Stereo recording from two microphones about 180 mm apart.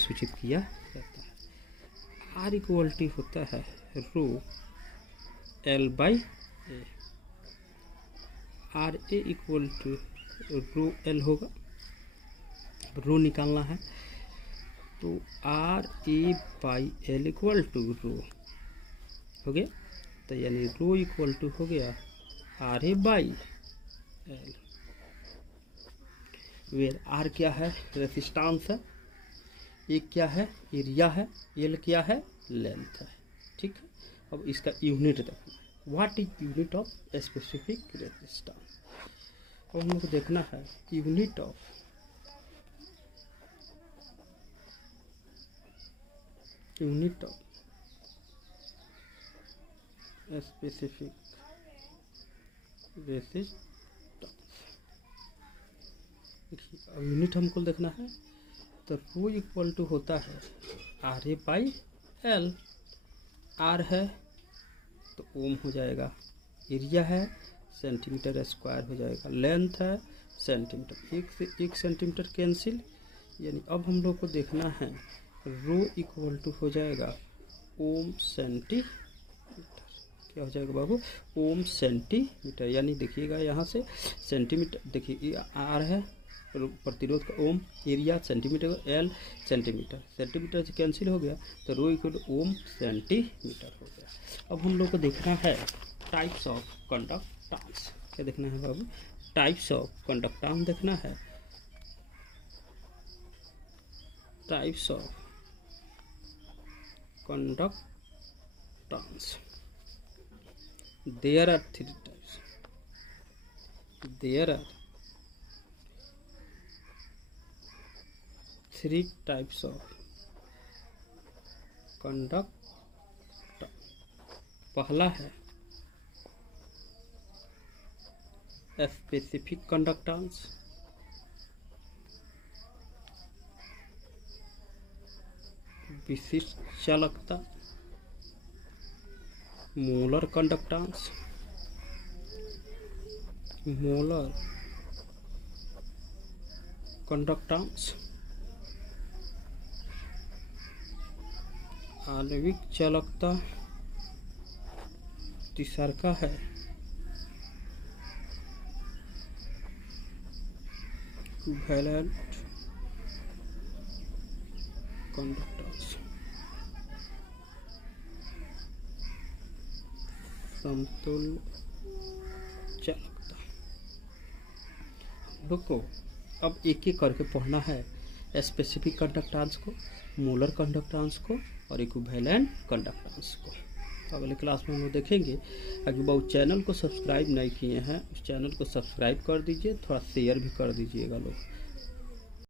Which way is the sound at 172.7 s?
60° left (ahead or behind).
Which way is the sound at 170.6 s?
65° left (ahead or behind).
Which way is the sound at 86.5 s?
60° left (ahead or behind).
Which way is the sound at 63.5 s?
60° left (ahead or behind).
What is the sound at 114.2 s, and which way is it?
Speech, 65° left (ahead or behind).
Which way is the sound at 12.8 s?
55° left (ahead or behind).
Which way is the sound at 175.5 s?
55° left (ahead or behind).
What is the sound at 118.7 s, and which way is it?
Speech, 60° left (ahead or behind).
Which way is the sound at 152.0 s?
60° left (ahead or behind).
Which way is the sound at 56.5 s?
60° left (ahead or behind).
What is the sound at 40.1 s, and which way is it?
Speech, 55° left (ahead or behind).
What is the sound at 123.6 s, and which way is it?
Cricket, 60° left (ahead or behind).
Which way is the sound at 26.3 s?
50° left (ahead or behind).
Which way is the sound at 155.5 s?
60° left (ahead or behind).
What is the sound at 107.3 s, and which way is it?
Speech, 60° left (ahead or behind).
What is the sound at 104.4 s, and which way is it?
Speech, 60° left (ahead or behind).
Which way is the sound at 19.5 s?
55° left (ahead or behind).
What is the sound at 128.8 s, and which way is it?
Speech, 65° left (ahead or behind).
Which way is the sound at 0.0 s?
50° left (ahead or behind).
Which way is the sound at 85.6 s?
55° left (ahead or behind).